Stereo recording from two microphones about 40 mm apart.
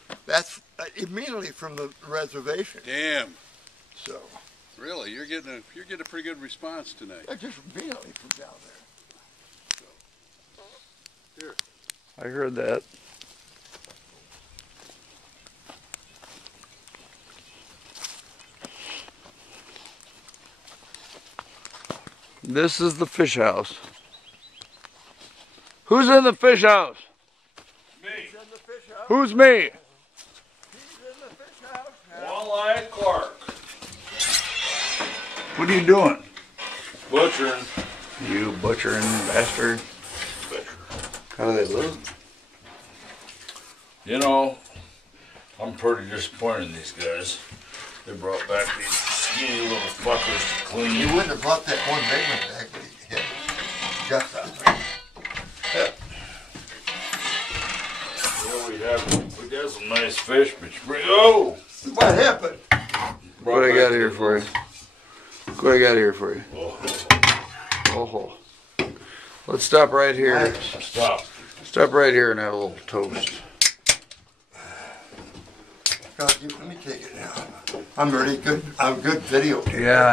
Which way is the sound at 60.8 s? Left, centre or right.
Centre.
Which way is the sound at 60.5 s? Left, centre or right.
Centre.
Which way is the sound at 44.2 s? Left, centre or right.
Centre.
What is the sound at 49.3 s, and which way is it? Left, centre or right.
Speech, right.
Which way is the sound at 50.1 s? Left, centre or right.
Right.